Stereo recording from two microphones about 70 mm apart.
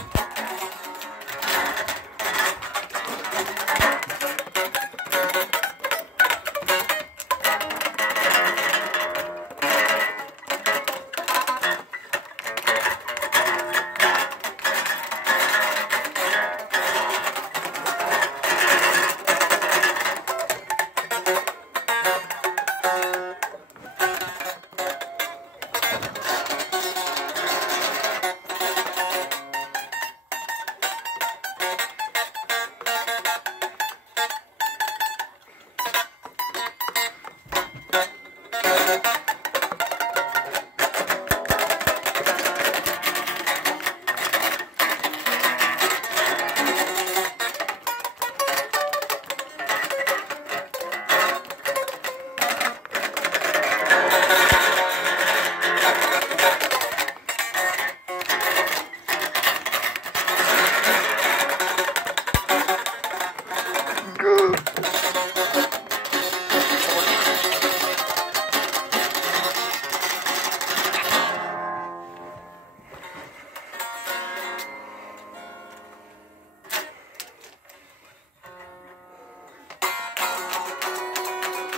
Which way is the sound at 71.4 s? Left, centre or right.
Centre.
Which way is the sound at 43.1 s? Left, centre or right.
Centre.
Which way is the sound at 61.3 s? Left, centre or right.
Centre.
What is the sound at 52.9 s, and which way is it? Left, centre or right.
Sewing machine, centre.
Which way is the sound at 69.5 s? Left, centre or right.
Right.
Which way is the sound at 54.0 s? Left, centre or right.
Centre.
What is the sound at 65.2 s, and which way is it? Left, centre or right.
Music, right.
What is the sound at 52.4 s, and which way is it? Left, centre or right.
Typewriter, right.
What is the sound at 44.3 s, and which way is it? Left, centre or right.
Music, centre.